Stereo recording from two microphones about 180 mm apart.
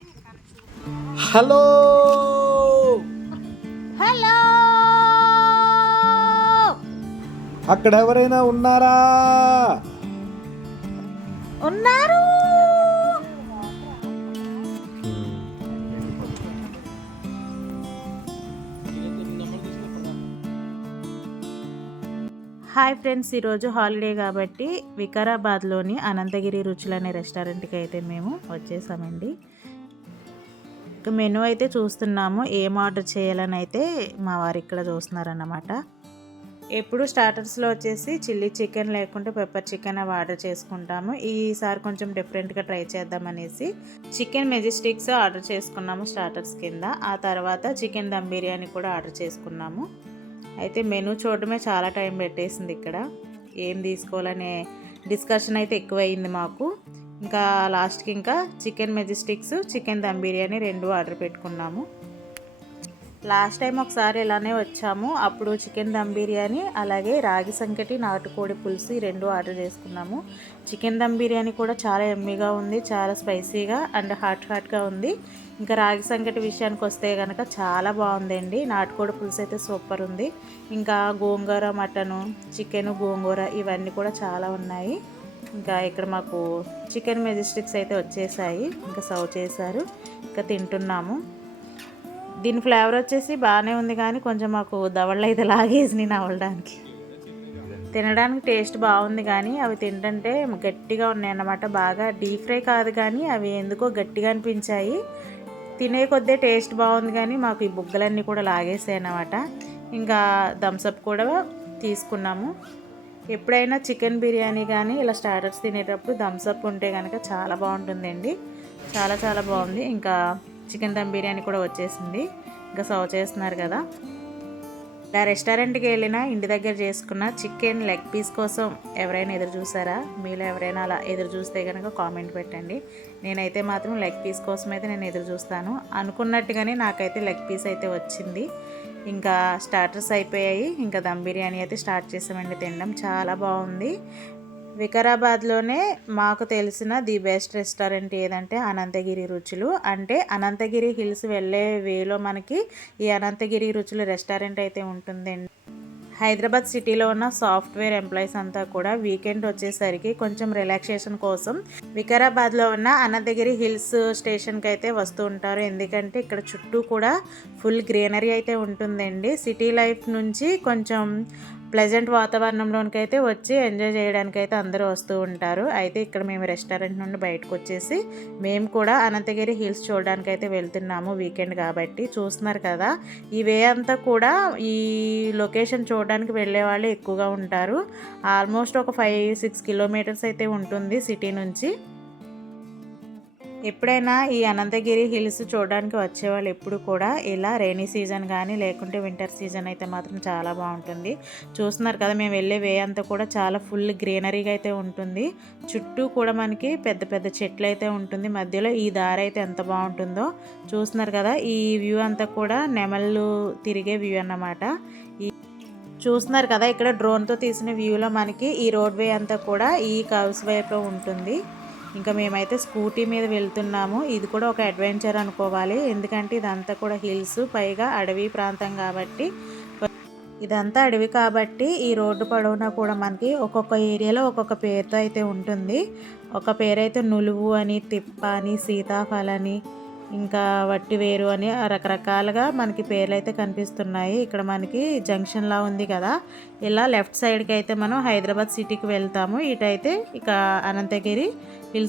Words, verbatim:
Hello hello అక్కడ ఎవరైనా ఉన్నారా? ఉన్నారు. హాయ్ ఫ్రెండ్స్, ఈరోజు హాలిడే కాబట్టి వికారాబాద్లోని అనంతగిరి రుచులు అనే రెస్టారెంట్కి అయితే మేము వచ్చేసామండి. ఇక మెనూ అయితే చూస్తున్నాము, ఏం ఆర్డర్ చేయాలని అయితే మా వారు ఇక్కడ చూస్తున్నారన్నమాట. ఎప్పుడు స్టార్టర్స్లో వచ్చేసి చిల్లీ చికెన్ లేకుంటే పెప్పర్ చికెన్ అవి ఆర్డర్ చేసుకుంటాము. ఈసారి కొంచెం డిఫరెంట్గా ట్రై చేద్దామనేసి చికెన్ మెజెస్టిక్స్ ఆర్డర్ చేసుకున్నాము స్టార్టర్స్ కింద. ఆ తర్వాత చికెన్ దమ్ బిర్యానీ కూడా ఆర్డర్ చేసుకున్నాము. అయితే మెనూ చూడడమే చాలా టైం పెట్టేసింది. ఇక్కడ ఏం తీసుకోవాలనే డిస్కషన్ అయితే ఎక్కువైంది మాకు. ఇంకా లాస్ట్కి ఇంకా చికెన్ మెజెస్టిక్స్ చికెన్ దమ్ బిర్యానీ రెండు ఆర్డర్ పెట్టుకున్నాము. లాస్ట్ టైం ఒకసారి ఇలానే వచ్చాము, అప్పుడు చికెన్ దమ్ బిర్యానీ అలాగే రాగి సంకటి నాటుకోడి పులుసు రెండు ఆర్డర్ చేసుకున్నాము. చికెన్ దమ్ బిర్యానీ కూడా చాలా ఎమ్మీగా ఉంది, చాలా స్పైసీగా అండ్ హాట్ హాట్గా ఉంది. ఇంకా రాగి సంకటి విషయానికి వస్తే కనుక చాలా బాగుందండి. నాటుకోడి పులుసు అయితే సూపర్ ఉంది. ఇంకా గోంగూర మటను చికెన్ గోంగూర ఇవన్నీ కూడా చాలా ఉన్నాయి. ఇంకా ఇక్కడ మాకు చికెన్ మెజెస్టిక్స్ అయితే వచ్చేసాయి, ఇంకా సర్వ్ చేశారు, ఇంకా తింటున్నాము. దీని ఫ్లేవర్ వచ్చేసి బాగానే ఉంది, కానీ కొంచెం మాకు దవళ్ళు అయితే లాగేసి నవ్వడానికి. తినడానికి టేస్ట్ బాగుంది, కానీ అవి తింటుంటే గట్టిగా ఉన్నాయి అన్నమాట. బాగా డీప్ ఫ్రై కాదు, కానీ అవి ఎందుకో గట్టిగా అనిపించాయి. తినే కొద్దే టేస్ట్ బాగుంది, కానీ మాకు ఈ బుగ్గలన్నీ కూడా లాగేసాయి అన్నమాట. ఇంకా థమ్స్అప్ కూడా తీసుకున్నాము. ఎప్పుడైనా చికెన్ బిర్యానీ కానీ ఇలా స్టార్టర్స్ తినేటప్పుడు థమ్స్అప్ ఉంటే కనుక చాలా బాగుంటుందండి, చాలా చాలా బాగుంది. ఇంకా చికెన్ దమ్ బిర్యానీ కూడా వచ్చేసింది, ఇంకా సర్వ్ చేస్తున్నారు కదా. ఇలా రెస్టారెంట్కి వెళ్ళినా ఇంటి దగ్గర చేసుకున్న చికెన్ లెగ్ పీస్ కోసం ఎవరైనా ఎదురు చూసారా? మీలో ఎవరైనా అలా ఎదురు చూస్తే కనుక కామెంట్ పెట్టండి. నేనైతే మాత్రం లెగ్ పీస్ కోసం అయితే నేను ఎదురు చూస్తాను. అనుకున్నట్టుగానే నాకైతే లెగ్ పీస్ అయితే వచ్చింది. ఇంకా స్టార్టర్స్ అయిపోయాయి, ఇంకా దమ్ బిర్యానీ అయితే స్టార్ట్ చేసామండి తినడం. చాలా బాగుంది. వికారాబాద్లోనే మాకు తెలిసిన ది బెస్ట్ రెస్టారెంట్ ఏదంటే అనంతగిరి రుచులు. అంటే అనంతగిరి హిల్స్ వెళ్ళే వేలో మనకి ఈ అనంతగిరి రుచులు రెస్టారెంట్ అయితే ఉంటుందండి. హైదరాబాద్ సిటీలో ఉన్న సాఫ్ట్వేర్ ఎంప్లాయీస్ అంతా కూడా వీకెండ్ వచ్చేసరికి కొంచెం రిలాక్సేషన్ కోసం వికారాబాద్లో ఉన్న అనంతగిరి హిల్స్ స్టేషన్కి అయితే వస్తూ ఉంటారు. ఎందుకంటే ఇక్కడ చుట్టూ కూడా ఫుల్ గ్రీనరీ అయితే ఉంటుందండి. సిటీ లైఫ్ నుంచి కొంచెం ప్లెజెంట్ వాతావరణంలోనికి అయితే వచ్చి ఎంజాయ్ చేయడానికి అయితే అందరూ వస్తూ ఉంటారు. అయితే ఇక్కడ మేము రెస్టారెంట్ నుండి బయటకు వచ్చేసి మేము కూడా అనంతగిరి హిల్స్ చూడడానికి అయితే వెళ్తున్నాము. వీకెండ్ కాబట్టి చూస్తున్నారు కదా, ఈ వే అంతా కూడా ఈ లొకేషన్ చూడడానికి వెళ్ళే వాళ్ళు ఎక్కువగా ఉంటారు. ఆల్మోస్ట్ ఒక ఫైవ్ సిక్స్ కిలోమీటర్స్ అయితే ఉంటుంది సిటీ నుంచి. ఎప్పుడైనా ఈ అనంతగిరి హిల్స్ చూడడానికి వచ్చేవాళ్ళు ఎప్పుడు కూడా ఇలా రైనీ సీజన్ కానీ లేకుంటే వింటర్ సీజన్ అయితే మాత్రం చాలా బాగుంటుంది. చూస్తున్నారు కదా, మేము వెళ్ళే వే అంతా కూడా చాలా ఫుల్ గ్రీనరీగా అయితే ఉంటుంది. చుట్టూ కూడా మనకి పెద్ద పెద్ద చెట్లు అయితే ఉంటుంది. మధ్యలో ఈ దారి అయితే ఎంత బాగుంటుందో చూస్తున్నారు కదా. ఈ వ్యూ అంతా కూడా నెమళ్ళు తిరిగే వ్యూ అన్నమాట. ఈ చూస్తున్నారు కదా, ఇక్కడ డ్రోన్తో తీసిన వ్యూలో మనకి ఈ రోడ్ వే అంతా కూడా ఈ కర్వ్స్ వైపు ఉంటుంది. ఇంకా మేమైతే స్కూటీ మీద వెళ్తున్నాము. ఇది కూడా ఒక అడ్వెంచర్ అనుకోవాలి, ఎందుకంటే ఇదంతా కూడా హిల్స్, పైగా అడవి ప్రాంతం కాబట్టి ఇదంతా అడవి కాబట్టి ఈ రోడ్డు పొడవునా కూడా మనకి ఒక్కొక్క ఏరియాలో ఒక్కొక్క పేరుతో అయితే ఉంటుంది. ఒక పేరైతే నులువు అని, తిప్ప అని, సీతాఫలని, ఇంకా వట్టివేరు అని రకరకాలుగా మనకి పేర్లు అయితే కనిపిస్తున్నాయి. ఇక్కడ మనకి జంక్షన్లా ఉంది కదా, ఇలా లెఫ్ట్ సైడ్కి అయితే మనం హైదరాబాద్ సిటీకి వెళ్తాము. ఇటైతే ఇక అనంతగిరి హిల్స్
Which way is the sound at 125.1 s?
15° right (ahead or behind).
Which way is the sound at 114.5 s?
20° right (ahead or behind).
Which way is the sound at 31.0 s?
10° right (ahead or behind).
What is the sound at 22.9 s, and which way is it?
Speech, 15° right (ahead or behind).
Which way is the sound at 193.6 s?
15° right (ahead or behind).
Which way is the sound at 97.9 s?
15° right (ahead or behind).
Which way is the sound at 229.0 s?
5° right (ahead or behind).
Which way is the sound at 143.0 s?
15° right (ahead or behind).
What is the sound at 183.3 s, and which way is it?
A woman's voice, 10° right (ahead or behind).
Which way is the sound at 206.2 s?
5° right (ahead or behind).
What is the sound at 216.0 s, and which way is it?
A woman's voice, 10° right (ahead or behind).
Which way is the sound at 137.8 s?
10° right (ahead or behind).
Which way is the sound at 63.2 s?
15° right (ahead or behind).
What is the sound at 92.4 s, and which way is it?
Speech, 5° right (ahead or behind).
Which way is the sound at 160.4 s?
15° right (ahead or behind).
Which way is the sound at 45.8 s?
10° right (ahead or behind).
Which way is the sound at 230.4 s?
15° right (ahead or behind).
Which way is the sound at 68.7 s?
5° right (ahead or behind).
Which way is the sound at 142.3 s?
Centre (ahead or behind).